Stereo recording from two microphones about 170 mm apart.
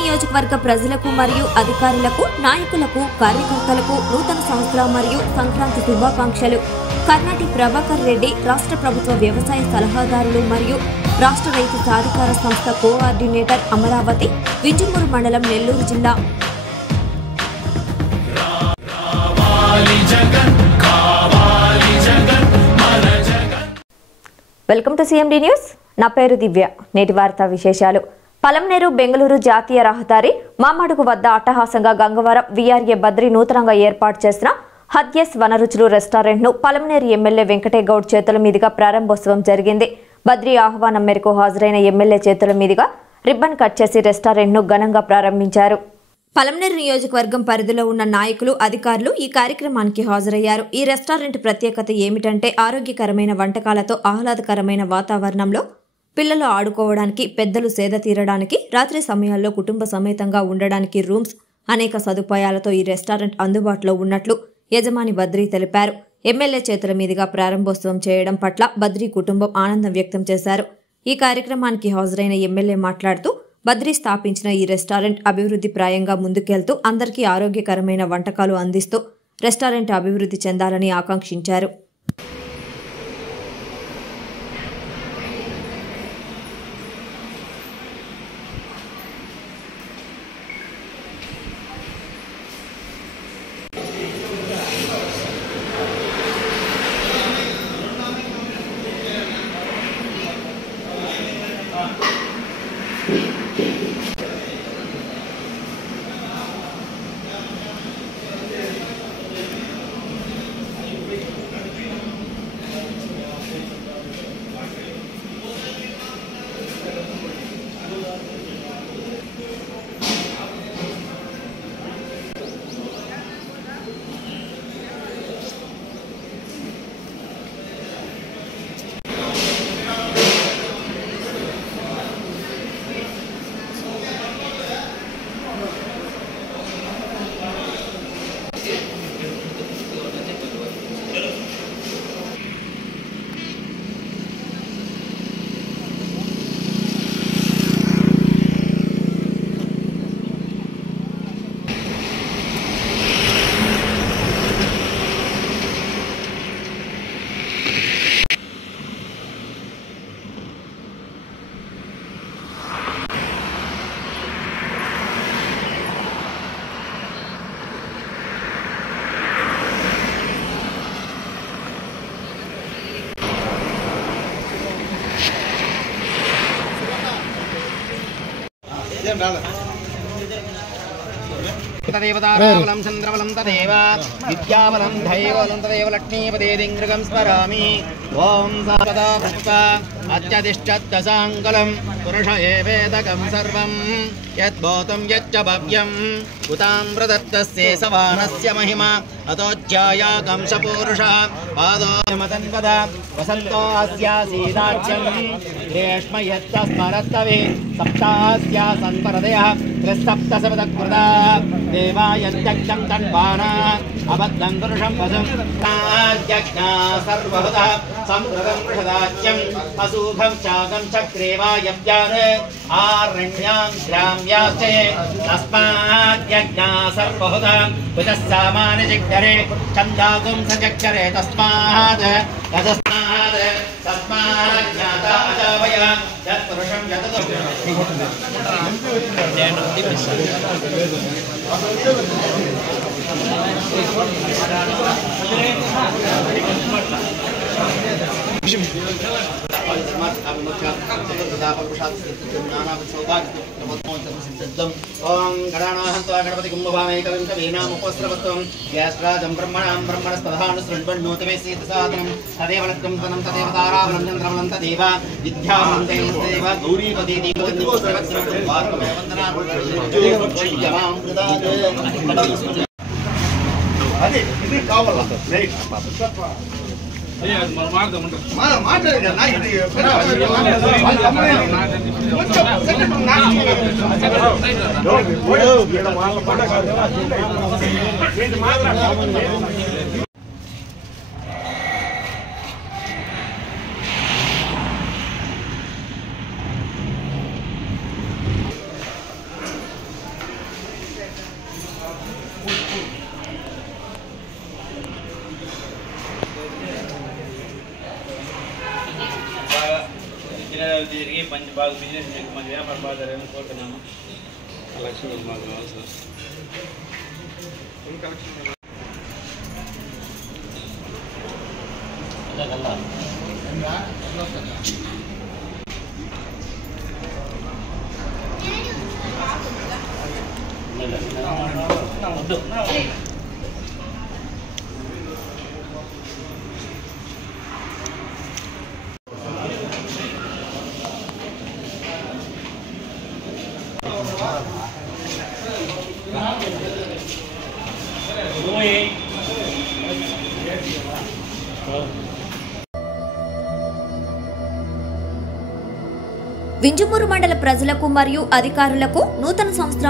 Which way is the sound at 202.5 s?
15° right (ahead or behind).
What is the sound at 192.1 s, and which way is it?
Music, 45° right (ahead or behind).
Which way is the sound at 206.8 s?
25° right (ahead or behind).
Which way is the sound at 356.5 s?
Centre (ahead or behind).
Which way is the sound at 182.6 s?
45° right (ahead or behind).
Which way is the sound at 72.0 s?
Centre (ahead or behind).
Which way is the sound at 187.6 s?
30° right (ahead or behind).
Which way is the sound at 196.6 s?
35° right (ahead or behind).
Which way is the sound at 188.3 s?
45° right (ahead or behind).